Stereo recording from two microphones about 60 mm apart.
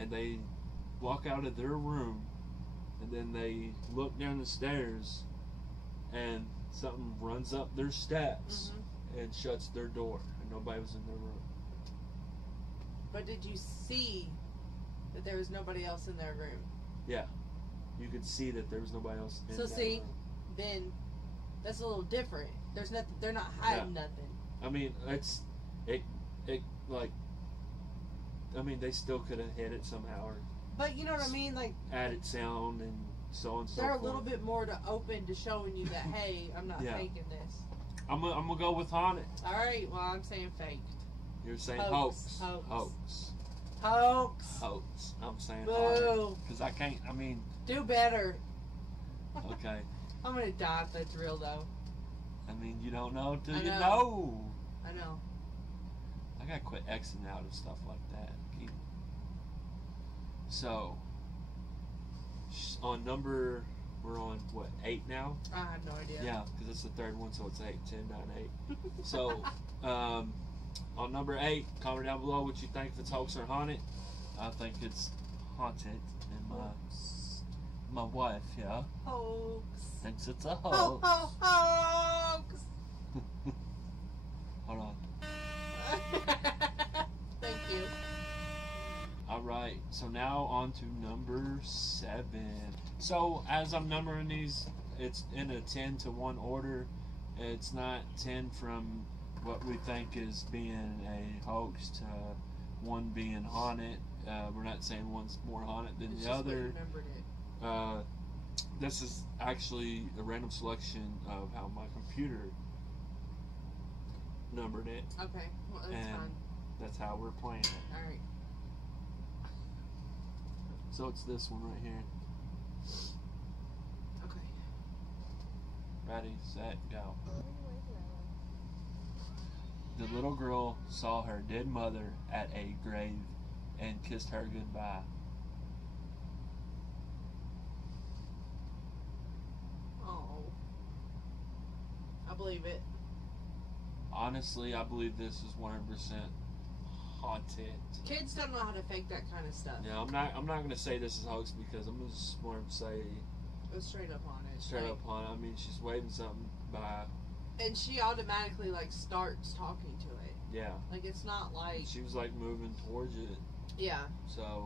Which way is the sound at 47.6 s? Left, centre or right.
Left.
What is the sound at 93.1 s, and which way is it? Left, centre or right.
Speech, centre.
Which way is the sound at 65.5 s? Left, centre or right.
Left.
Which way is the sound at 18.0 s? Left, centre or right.
Centre.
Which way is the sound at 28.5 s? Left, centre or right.
Centre.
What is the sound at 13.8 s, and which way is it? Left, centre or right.
Speech, left.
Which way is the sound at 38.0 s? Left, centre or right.
Centre.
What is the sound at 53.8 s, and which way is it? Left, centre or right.
Speech, centre.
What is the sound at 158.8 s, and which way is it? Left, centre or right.
Speech, right.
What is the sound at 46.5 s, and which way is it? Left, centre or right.
Speech, centre.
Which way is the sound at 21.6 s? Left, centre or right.
Left.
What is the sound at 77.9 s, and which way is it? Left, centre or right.
Speech, right.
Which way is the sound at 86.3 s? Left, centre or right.
Left.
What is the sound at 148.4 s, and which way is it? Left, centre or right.
Speech, right.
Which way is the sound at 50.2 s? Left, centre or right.
Left.